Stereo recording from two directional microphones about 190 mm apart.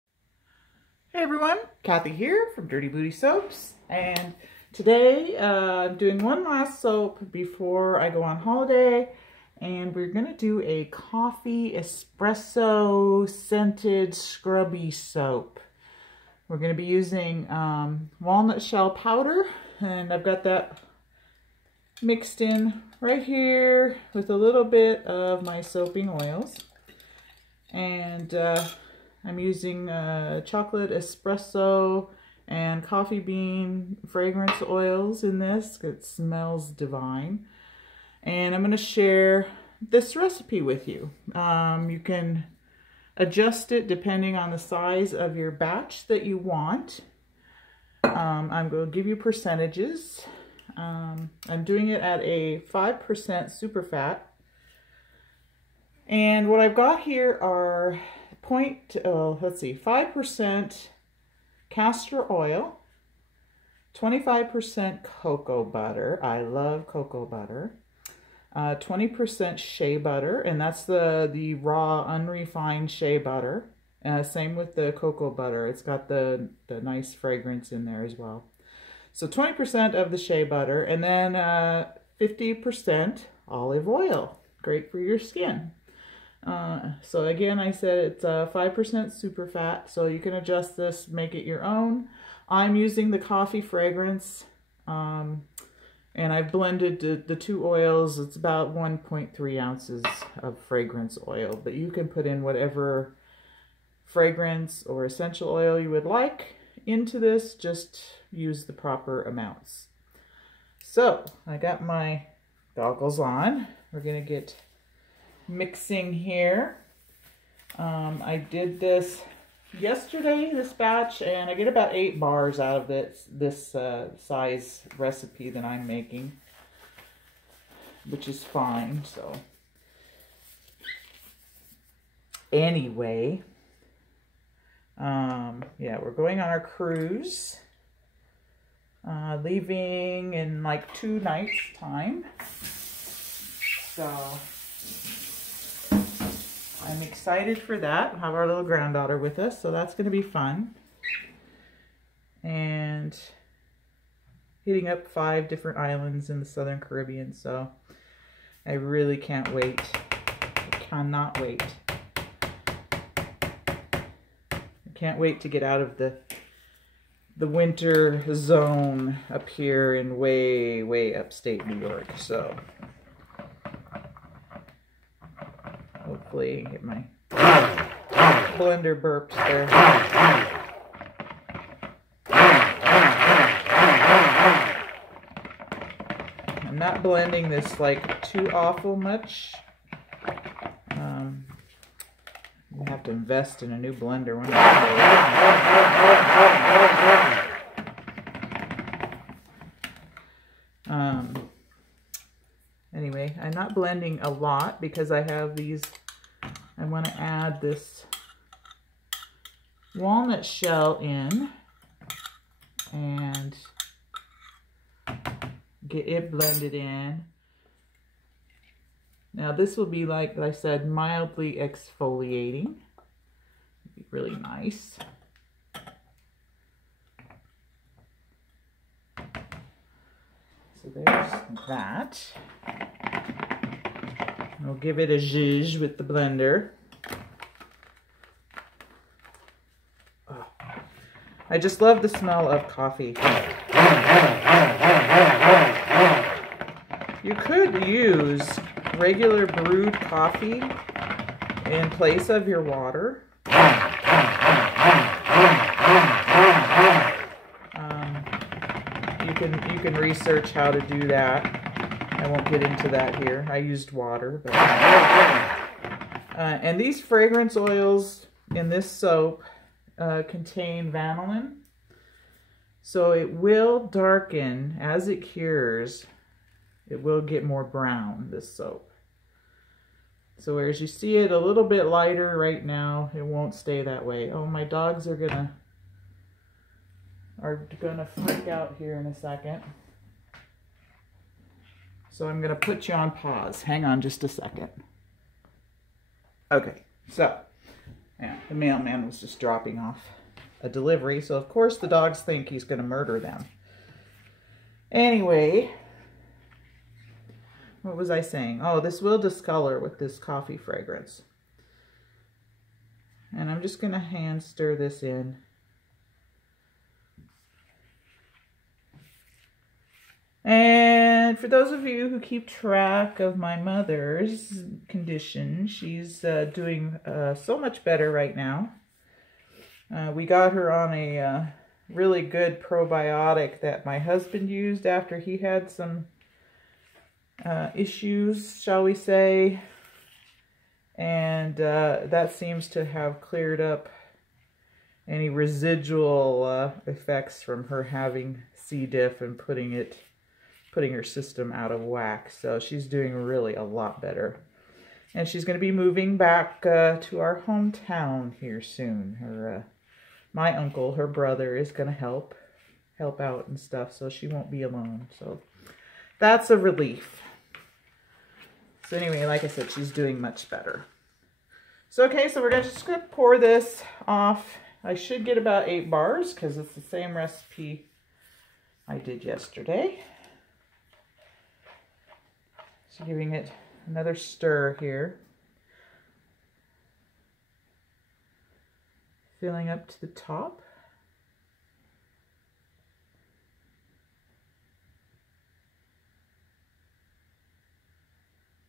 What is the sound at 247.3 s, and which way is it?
Speech, 15° left (ahead or behind).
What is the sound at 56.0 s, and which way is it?
Speech, 35° left (ahead or behind).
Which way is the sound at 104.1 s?
25° left (ahead or behind).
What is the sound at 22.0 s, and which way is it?
Speech, 25° left (ahead or behind).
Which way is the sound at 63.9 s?
30° left (ahead or behind).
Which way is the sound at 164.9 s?
35° left (ahead or behind).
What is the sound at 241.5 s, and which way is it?
Speech, 20° left (ahead or behind).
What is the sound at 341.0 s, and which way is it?
Speech, 10° left (ahead or behind).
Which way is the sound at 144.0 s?
20° right (ahead or behind).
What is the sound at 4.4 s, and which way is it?
Speech, 30° left (ahead or behind).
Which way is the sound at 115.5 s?
35° left (ahead or behind).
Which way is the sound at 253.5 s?
5° left (ahead or behind).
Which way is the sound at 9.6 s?
15° left (ahead or behind).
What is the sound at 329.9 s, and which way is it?
Speech, 15° left (ahead or behind).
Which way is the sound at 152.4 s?
15° left (ahead or behind).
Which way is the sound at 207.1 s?
25° left (ahead or behind).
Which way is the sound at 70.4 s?
25° left (ahead or behind).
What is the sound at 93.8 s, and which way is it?
Speech, 30° left (ahead or behind).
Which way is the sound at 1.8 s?
30° left (ahead or behind).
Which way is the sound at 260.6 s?
5° left (ahead or behind).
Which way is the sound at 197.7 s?
Centre (ahead or behind).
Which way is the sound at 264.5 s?
5° left (ahead or behind).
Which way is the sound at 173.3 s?
5° left (ahead or behind).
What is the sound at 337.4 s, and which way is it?
Speech, 15° left (ahead or behind).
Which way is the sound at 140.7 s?
10° left (ahead or behind).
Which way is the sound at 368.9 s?
10° left (ahead or behind).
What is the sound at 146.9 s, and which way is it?
Speech, 15° right (ahead or behind).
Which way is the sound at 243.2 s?
5° left (ahead or behind).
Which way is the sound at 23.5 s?
25° left (ahead or behind).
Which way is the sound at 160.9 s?
25° left (ahead or behind).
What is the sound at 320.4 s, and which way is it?
Speech, 15° left (ahead or behind).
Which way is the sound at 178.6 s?
20° left (ahead or behind).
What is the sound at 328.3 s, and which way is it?
Speech, 10° left (ahead or behind).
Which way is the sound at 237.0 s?
10° left (ahead or behind).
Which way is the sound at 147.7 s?
Centre (ahead or behind).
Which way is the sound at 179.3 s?
10° left (ahead or behind).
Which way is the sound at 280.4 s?
25° left (ahead or behind).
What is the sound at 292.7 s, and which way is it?
Speech, 35° left (ahead or behind).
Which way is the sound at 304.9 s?
15° left (ahead or behind).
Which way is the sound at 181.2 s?
10° left (ahead or behind).